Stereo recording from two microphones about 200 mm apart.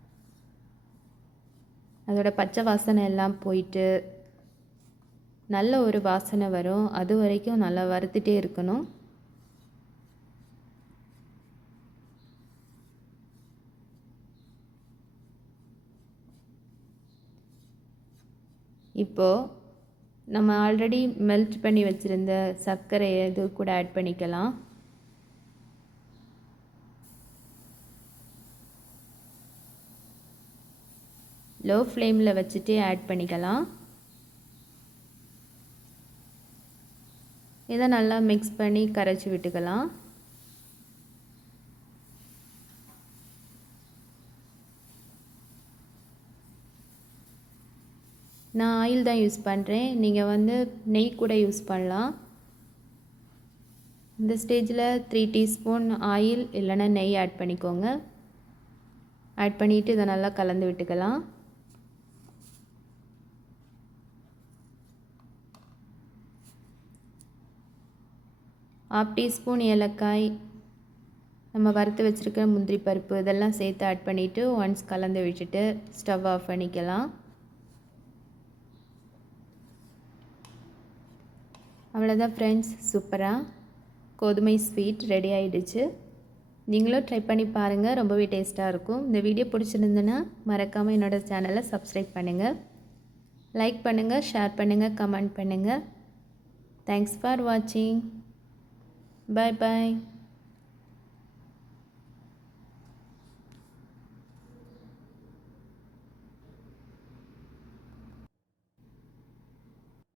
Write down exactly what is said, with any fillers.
அதோட பச்சை வாசனை எல்லாம் போயிட்டு நல்ல ஒரு வாசனை வரும். அது வரைக்கும் நல்லா வறுத்துட்டே இருக்கணும். இப்போது நம்ம ஆல்ரெடி மெல்ட் பண்ணி வச்சுருந்த சர்க்கரையை இது கூட ஆட் பண்ணிக்கலாம். லோ ஃப்ளேமில் வச்சுட்டு ஆட் பண்ணிக்கலாம். இதை நல்லா மிக்ஸ் பண்ணி கரைச்சி விட்டுக்கலாம். நான் ஆயில் தான் யூஸ் பண்ணுறேன். நீங்கள் வந்து நெய் கூட யூஸ் பண்ணலாம். இந்த ஸ்டேஜில் த்ரீ டீஸ்பூன் ஆயில் இல்லைன்னா நெய் ஆட் பண்ணிக்கோங்க. ஆட் பண்ணிவிட்டு இதை நல்லா கலந்து விட்டுக்கலாம். ஆஃப் டீஸ்பூன் ஏலக்காய், நம்ம வறுத்து வச்சுருக்க முந்திரி பருப்பு இதெல்லாம் சேர்த்து ஆட் பண்ணிவிட்டு ஒன்ஸ் கலந்து விட்டுட்டு ஸ்டவ் ஆஃப் பண்ணிக்கலாம். அவ்வளோதான் ஃப்ரெண்ட்ஸ், சூப்பராக கோதுமை ஸ்வீட் ரெடி ஆகிடுச்சு. நீங்களும் ட்ரை பண்ணி பாருங்கள், ரொம்பவே டேஸ்ட்டாக இருக்கும். இந்த வீடியோ பிடிச்சிருந்துன்னா மறக்காமல் என்னோடய சேனலை சப்ஸ்கிரைப் பண்ணுங்கள், லைக் பண்ணுங்கள், ஷேர் பண்ணுங்கள், கமெண்ட் பண்ணுங்கள். தேங்க்ஸ் ஃபார் வாட்சிங். பாய் பாய்.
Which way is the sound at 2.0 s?
10° right (ahead or behind).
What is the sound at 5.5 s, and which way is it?
A woman's voice, 5° right (ahead or behind).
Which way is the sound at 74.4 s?
Centre (ahead or behind).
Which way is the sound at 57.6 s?
10° left (ahead or behind).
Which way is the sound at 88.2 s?
5° right (ahead or behind).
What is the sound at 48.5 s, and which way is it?
A woman's voice, centre (ahead or behind).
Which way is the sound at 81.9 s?
5° right (ahead or behind).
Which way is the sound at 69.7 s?
5° right (ahead or behind).